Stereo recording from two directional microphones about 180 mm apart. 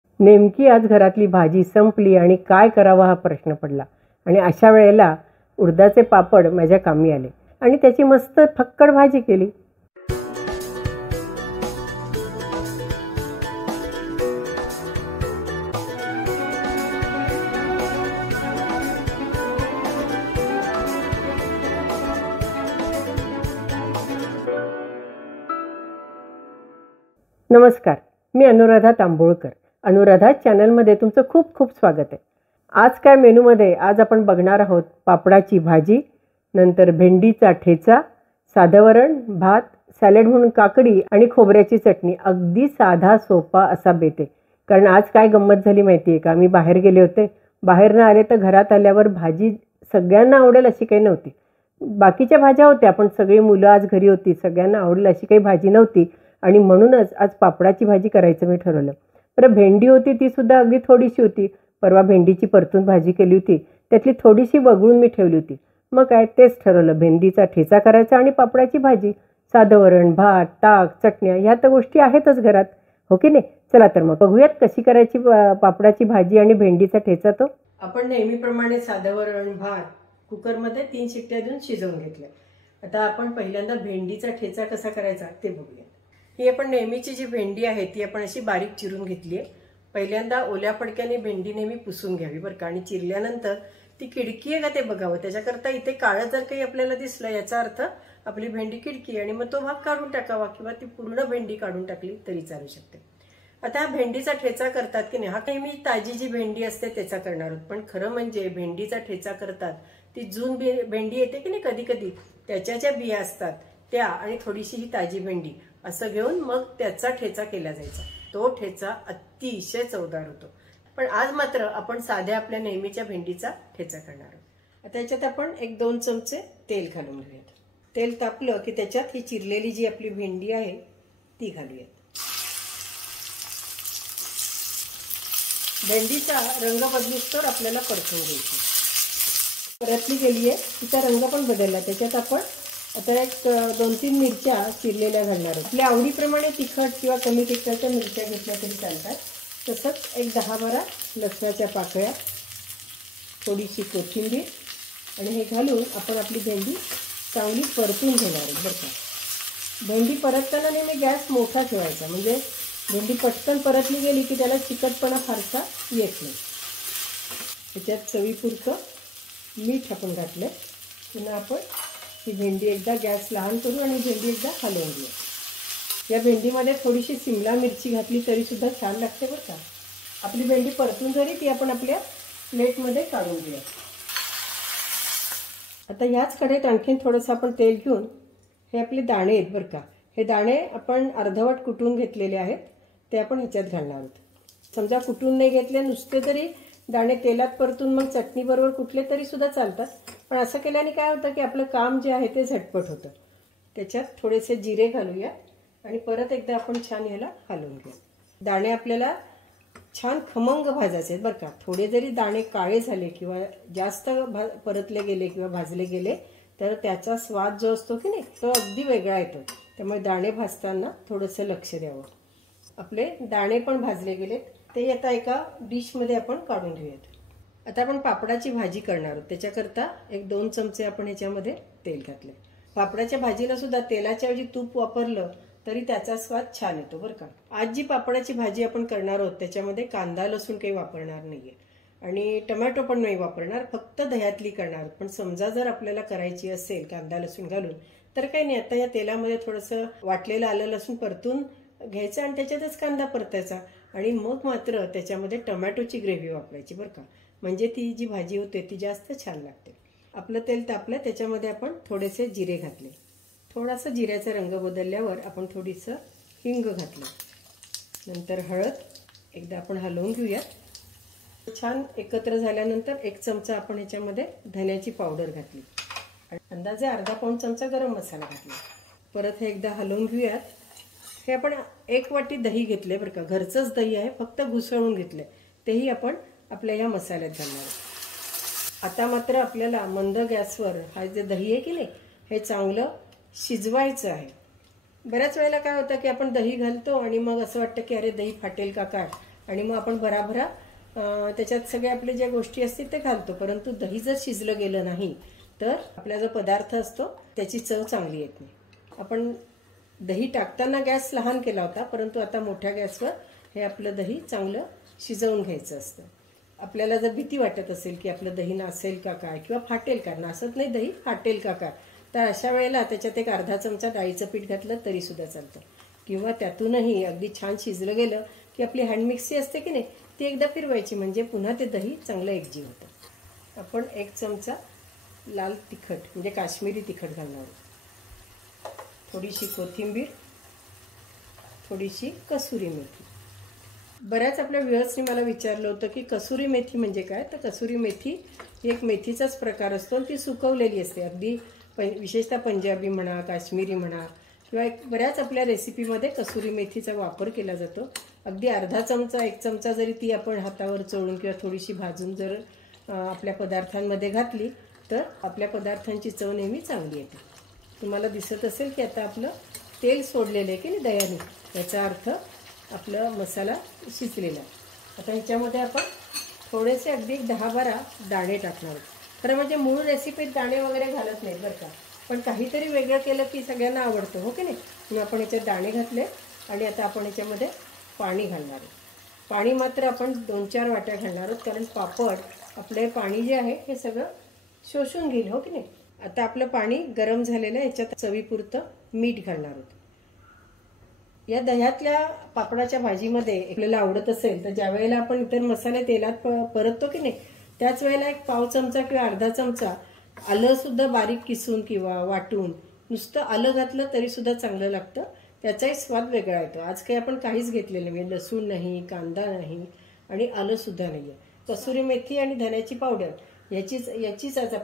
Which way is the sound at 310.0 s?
45° left (ahead or behind).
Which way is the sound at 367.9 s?
55° left (ahead or behind).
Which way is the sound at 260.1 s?
45° left (ahead or behind).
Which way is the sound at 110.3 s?
10° right (ahead or behind).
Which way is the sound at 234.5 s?
40° left (ahead or behind).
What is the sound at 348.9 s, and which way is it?
Speech, 35° left (ahead or behind).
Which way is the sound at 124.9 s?
35° left (ahead or behind).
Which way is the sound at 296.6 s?
40° left (ahead or behind).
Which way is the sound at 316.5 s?
40° left (ahead or behind).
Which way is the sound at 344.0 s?
55° left (ahead or behind).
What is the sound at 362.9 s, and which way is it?
Speech, 40° left (ahead or behind).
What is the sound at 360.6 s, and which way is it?
Stir, 45° left (ahead or behind).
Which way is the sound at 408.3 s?
45° left (ahead or behind).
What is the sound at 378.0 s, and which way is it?
A woman's voice, 55° left (ahead or behind).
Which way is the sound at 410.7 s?
45° left (ahead or behind).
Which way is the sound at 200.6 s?
35° left (ahead or behind).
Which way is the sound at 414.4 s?
50° left (ahead or behind).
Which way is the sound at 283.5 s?
55° left (ahead or behind).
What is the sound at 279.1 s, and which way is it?
Speech, 50° left (ahead or behind).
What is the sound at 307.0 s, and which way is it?
Speech, 45° left (ahead or behind).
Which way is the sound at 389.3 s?
40° left (ahead or behind).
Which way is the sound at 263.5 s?
40° left (ahead or behind).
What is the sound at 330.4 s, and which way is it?
Speech, 45° left (ahead or behind).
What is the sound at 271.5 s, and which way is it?
Speech, 40° left (ahead or behind).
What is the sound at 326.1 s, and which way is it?
Speech, 40° left (ahead or behind).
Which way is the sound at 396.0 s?
50° left (ahead or behind).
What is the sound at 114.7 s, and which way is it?
A woman's voice, 15° right (ahead or behind).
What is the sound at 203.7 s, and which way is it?
A woman's voice, 40° left (ahead or behind).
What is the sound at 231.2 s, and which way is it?
A woman's voice, 40° left (ahead or behind).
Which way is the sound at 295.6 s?
55° left (ahead or behind).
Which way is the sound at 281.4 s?
50° left (ahead or behind).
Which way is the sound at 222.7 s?
35° left (ahead or behind).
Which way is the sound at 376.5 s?
45° left (ahead or behind).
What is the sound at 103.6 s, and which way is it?
A woman's voice, 10° right (ahead or behind).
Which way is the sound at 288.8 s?
35° left (ahead or behind).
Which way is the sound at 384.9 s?
50° left (ahead or behind).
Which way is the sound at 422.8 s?
45° left (ahead or behind).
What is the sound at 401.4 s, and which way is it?
A woman's voice, 35° left (ahead or behind).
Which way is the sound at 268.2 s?
50° left (ahead or behind).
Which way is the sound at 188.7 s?
35° left (ahead or behind).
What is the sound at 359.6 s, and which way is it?
Speech, 40° left (ahead or behind).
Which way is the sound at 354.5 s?
45° left (ahead or behind).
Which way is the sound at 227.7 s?
45° left (ahead or behind).